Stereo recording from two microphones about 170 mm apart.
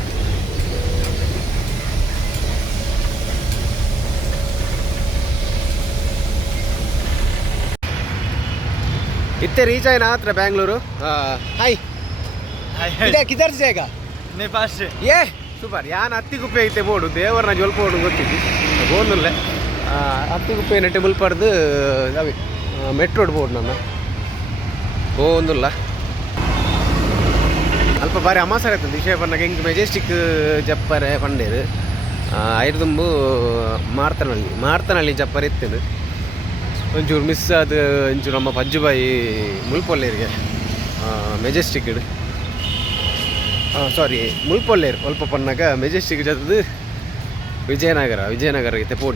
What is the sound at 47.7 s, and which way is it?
Speech, 10° left (ahead or behind).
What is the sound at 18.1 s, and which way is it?
Speech, 65° left (ahead or behind).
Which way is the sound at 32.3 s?
5° left (ahead or behind).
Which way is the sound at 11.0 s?
35° left (ahead or behind).